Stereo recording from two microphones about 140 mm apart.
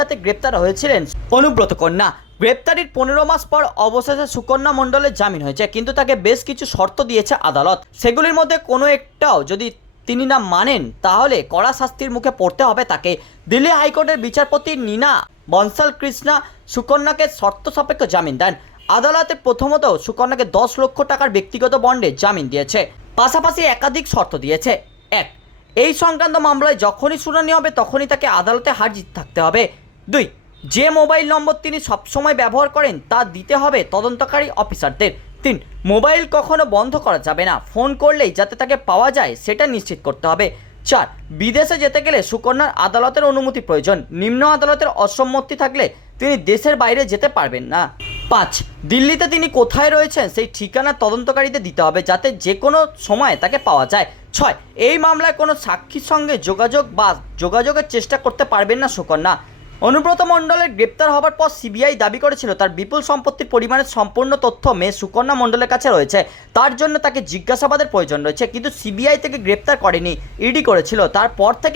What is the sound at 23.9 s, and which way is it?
Speech, 40° left (ahead or behind).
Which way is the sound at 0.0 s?
30° left (ahead or behind).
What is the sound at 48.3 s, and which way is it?
A woman's voice, 40° left (ahead or behind).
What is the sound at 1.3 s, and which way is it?
Speech, 65° left (ahead or behind).